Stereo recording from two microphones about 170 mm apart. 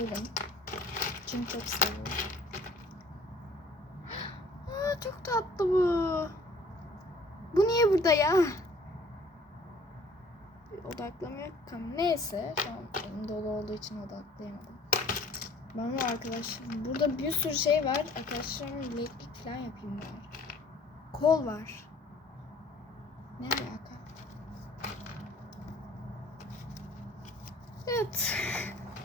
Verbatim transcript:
Çünkü çok seviyorum. Aa, çok tatlı bu. Bu niye burada ya? Odaklamıyor ki. Neyse. Şu an dolu olduğu için odaklayamadım. Ben de arkadaşlar. Burada bir sürü şey var. Arkadaşlarım bileklik falan yapayım var. Kol var. Ne alaka? Evet.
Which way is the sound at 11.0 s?
15° left (ahead or behind).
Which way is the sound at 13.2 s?
90° left.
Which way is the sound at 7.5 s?
25° left (ahead or behind).